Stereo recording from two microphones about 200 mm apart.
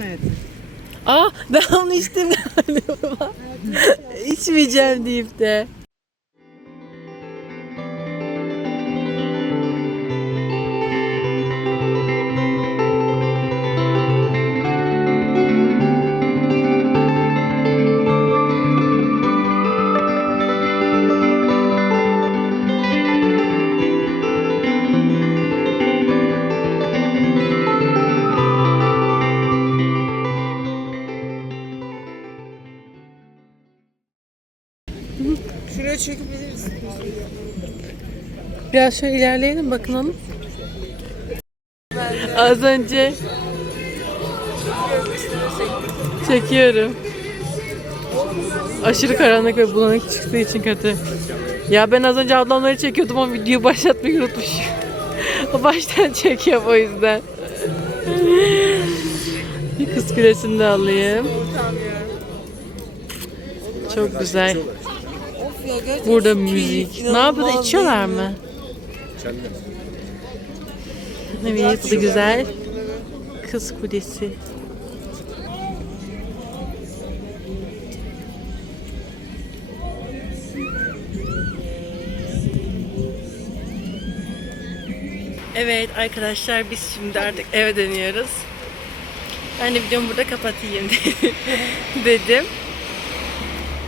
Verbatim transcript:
Aa ben onu içtim galiba. İçmeyeceğim deyip de. Şuraya çekebiliriz. Biraz şöyle ilerleyelim bakınalım. Az önce çekiyorum. Aşırı karanlık ve bulanık çıktığı için kötü. Ya ben az önce ablamları çekiyordum ama videoyu başlatmayı unutmuşum. Baştan çekiyorum o yüzden. Bir kız kulesini de alayım. Çok güzel. Burada müzik. Ne yapıyor? İçiyorlar mı? Evet, bu da güzel. Kız Kulesi. Evet arkadaşlar, biz şimdi artık eve dönüyoruz. Ben de videomu burada kapatayım dedim.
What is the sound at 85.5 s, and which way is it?
Speech, centre (ahead or behind).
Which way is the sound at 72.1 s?
Centre (ahead or behind).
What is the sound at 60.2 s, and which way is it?
Speech, 5° left (ahead or behind).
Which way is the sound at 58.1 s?
5° right (ahead or behind).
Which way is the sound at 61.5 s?
65° right (ahead or behind).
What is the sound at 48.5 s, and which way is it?
Speech, centre (ahead or behind).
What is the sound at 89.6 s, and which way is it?
Speech, centre (ahead or behind).